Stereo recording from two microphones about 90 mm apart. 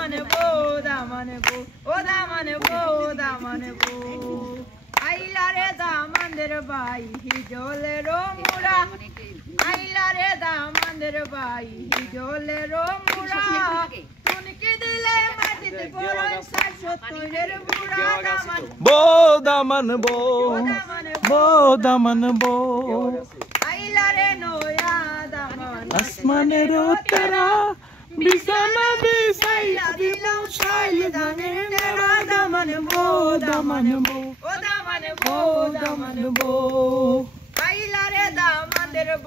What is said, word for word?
दामने बो दामने बो ओ दामने बो दामने बो आइला रे दामंदर बाई हिजोले रो मुरा आइला रे दामंदर बाई हिजोले रो मुरा तुनके दिले माटिते पड़ो सातशोत्तरेर बुड़ा दामन बो दामन बो बो दामन बो आइला रे नोया दामन आसमानेर तारा बिछाना बिछाइया दिलो शाइल दाने मेरा दामन बो दामन बो ओ दामन बो दामन बो आइला रे दामंदर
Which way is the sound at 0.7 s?
45° left (ahead or behind).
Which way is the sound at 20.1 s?
50° left (ahead or behind).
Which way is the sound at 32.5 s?
35° left (ahead or behind).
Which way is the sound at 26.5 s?
80° left.